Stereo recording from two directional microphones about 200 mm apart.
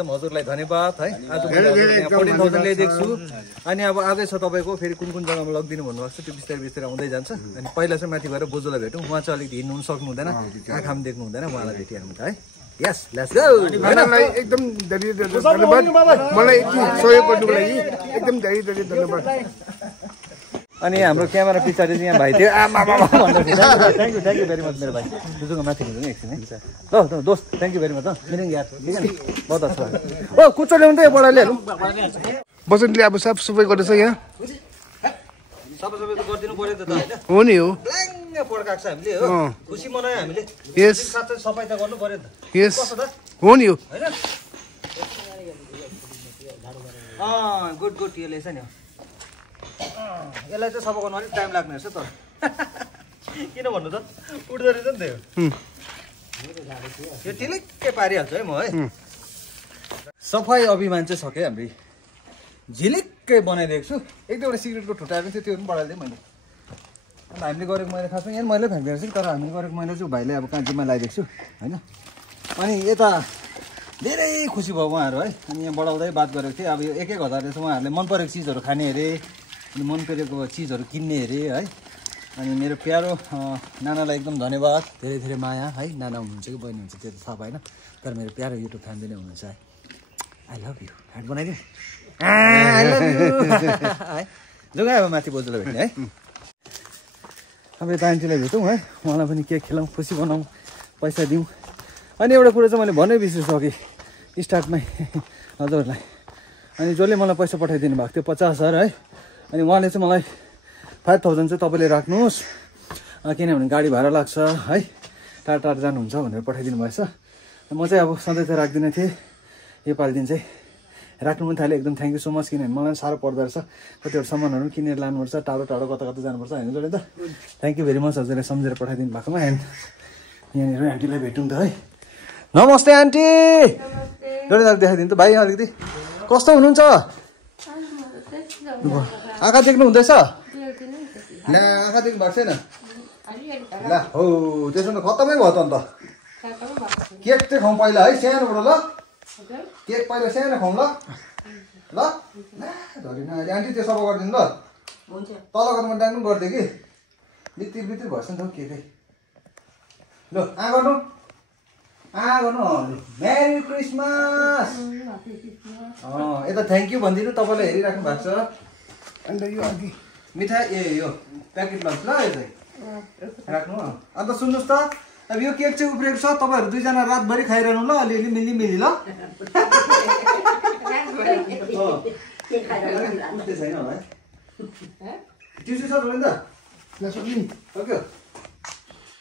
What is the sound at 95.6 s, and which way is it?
Speech, centre (ahead or behind).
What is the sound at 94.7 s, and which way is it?
Speech, 10° right (ahead or behind).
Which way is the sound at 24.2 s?
10° right (ahead or behind).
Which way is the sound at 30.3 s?
5° right (ahead or behind).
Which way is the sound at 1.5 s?
60° left (ahead or behind).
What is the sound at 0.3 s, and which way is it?
A man's voice, 5° right (ahead or behind).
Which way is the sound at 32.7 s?
5° right (ahead or behind).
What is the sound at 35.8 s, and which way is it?
A man's voice, centre (ahead or behind).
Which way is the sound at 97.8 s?
15° right (ahead or behind).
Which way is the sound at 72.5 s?
15° right (ahead or behind).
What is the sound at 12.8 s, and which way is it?
A man's voice, 5° right (ahead or behind).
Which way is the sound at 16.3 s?
20° right (ahead or behind).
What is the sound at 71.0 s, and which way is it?
Speech, 20° right (ahead or behind).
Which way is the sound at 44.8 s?
25° right (ahead or behind).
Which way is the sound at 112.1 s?
30° right (ahead or behind).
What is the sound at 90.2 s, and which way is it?
Speech, 10° right (ahead or behind).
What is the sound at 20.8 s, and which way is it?
Speech, 5° right (ahead or behind).